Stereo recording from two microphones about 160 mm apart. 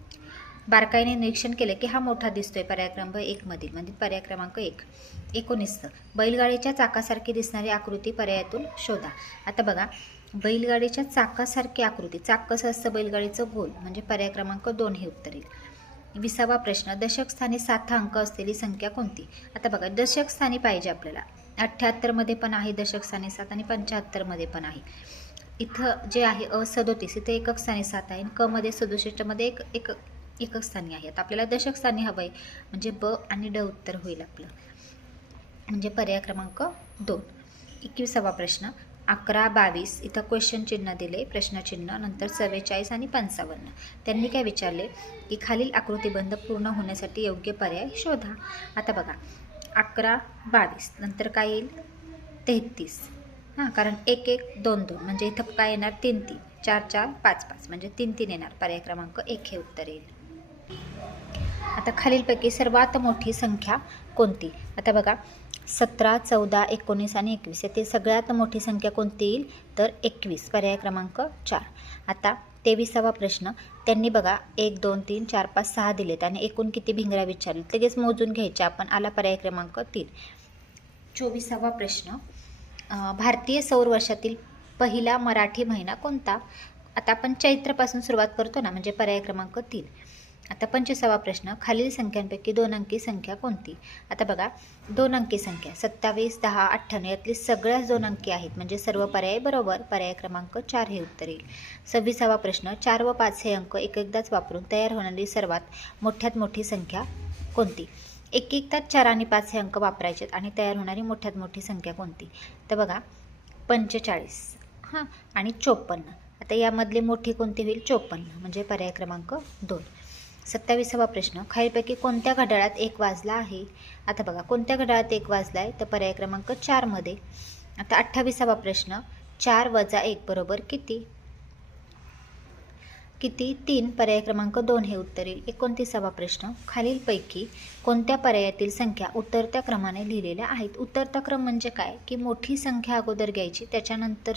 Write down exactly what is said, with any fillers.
बारकाईने निरीक्षण केले की हा मोठा दिसतोय पर्याय क्रमांक एक मधील, म्हणजे पर्याय क्रमांक एक. एकोणीस बैलगाडीच्या चाकासारखी दिसणारी आकृती पर्यायातून शोधा. आता बघा, बैलगाडीच्या चाकासारखी आकृती, चाक कसं असतं बैलगाडीचं, गोल, म्हणजे पर्याय क्रमांक दोन हे उत्तर येईल. विसावा प्रश्न, दशक स्थानी सात अंक असलेली संख्या कोणती. आता बघा, दशक स्थानी पाहिजे आपल्याला. अठ्ठ्याहत्तर मध्ये पण आहे दशक स्थानी सात आणि पंच्याहत्तर मध्ये पण आहे. इथं जे आहे अ सदोतीस, इथं एकक स्थानी सात आहे, क मध्ये सदुसष्ट मध्ये एक एक एकक स्थानी आहे. आता आपल्याला दशक स्थानी हवं आहे, म्हणजे ब आणि ड उत्तर होईल आपलं, म्हणजे पर्याय क्रमांक दोन. एकविसावा प्रश्न, अकरा बावीस, इथं क्वेश्चन चिन्ह दिले, प्रश्नचिन्ह, नंतर चव्वेचाळीस आणि पंचावन्न. त्यांनी काय विचारले की खालील आकृतीबंध पूर्ण होण्यासाठी योग्य पर्याय शोधा. आता बघा, अकरा बावीस नंतर काय येईल तेहतीस, हां, कारण एक एक दोन दोन, म्हणजे इथं काय येणार तीन तीन, चार चार पाच पाच, म्हणजे तीन तीन येणार, पर्याय क्रमांक एक हे उत्तर येईल. आता खालीलपैकी सर्वात मोठी संख्या कोणती. आता बघा, सतरा चौदा एकोणीस आणि एकवीस, यातील सगळ्यात मोठी संख्या कोणती येईल तर एकवीस, पर्याय क्रमांक चार. आता तेविसावा प्रश्न, त्यांनी बघा एक दोन तीन चार पाच सहा दिलेत आणि एकूण किती भिंगऱ्या विचारले, लगेच मोजून घ्यायच्या आपण, आला पर्याय क्रमांक तीन. चोवीसावा प्रश्न, भारतीय सौर वर्षातील पहिला मराठी महिना कोणता. आता आपण चैत्रपासून सुरुवात करतो ना, म्हणजे पर्याय क्रमांक तीन. आता पंचवीसावा प्रश्न, खालील संख्यांपैकी दोन अंकी संख्या कोणती. आता बघा, दोन अंकी संख्या सत्तावीस दहा अठ्ठ्याण्णव, यातली सगळ्याच दोन अंकी आहेत, म्हणजे सर्व पर्याय बरोबर, पर्याय क्रमांक चार हे उत्तर येईल. सव्वीसावा प्रश्न, चार व पाच हे अंक एक एकदाच वापरून तयार होणारी सर्वात मोठ्यात मोठी संख्या कोणती. एक एकदाच चार आणि पाच हे अंक वापरायचे आणि तयार होणारी मोठ्यात मोठी संख्या कोणती. तर बघा, पंचेचाळीस हां आणि चोपन्न. आता यामधली मोठी कोणती होईल, चोपन्न, म्हणजे पर्याय क्रमांक दोन. सत्तावीसावा प्रश्न, खालीलपैकी कोणत्या घड्याळात एक वाजला आहे. आता बघा, कोणत्या घड्याळात एक वाजला आहे तर पर्याय क्रमांक चारमध्ये. आता अठ्ठावीसावा प्रश्न, चार वजा एक बरोबर किती. किती तीन, पर्याय क्रमांक दोन हे उत्तर येईल. एकोणतीसावा प्रश्न, खालीलपैकी कोणत्या पर्यायातील संख्या उतरत्या क्रमाने लिहिलेल्या आहेत. उतरता क्रम म्हणजे काय की मोठी संख्या अगोदर घ्यायची, त्याच्यानंतर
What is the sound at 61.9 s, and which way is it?
A woman's voice, 60° left (ahead or behind).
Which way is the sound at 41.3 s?
60° left (ahead or behind).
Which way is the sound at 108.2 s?
45° left (ahead or behind).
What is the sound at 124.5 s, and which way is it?
A woman's voice, 45° left (ahead or behind).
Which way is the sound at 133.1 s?
45° left (ahead or behind).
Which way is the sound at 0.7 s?
55° left (ahead or behind).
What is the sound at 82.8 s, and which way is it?
A woman's voice, 50° left (ahead or behind).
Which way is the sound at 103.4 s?
45° left (ahead or behind).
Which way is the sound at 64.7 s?
55° left (ahead or behind).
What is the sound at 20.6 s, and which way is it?
A woman's voice, 60° left (ahead or behind).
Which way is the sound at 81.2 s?
75° left (ahead or behind).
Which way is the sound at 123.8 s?
45° left (ahead or behind).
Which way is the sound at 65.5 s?
35° left (ahead or behind).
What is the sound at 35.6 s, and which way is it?
A woman's voice, 55° left (ahead or behind).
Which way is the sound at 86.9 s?
55° left (ahead or behind).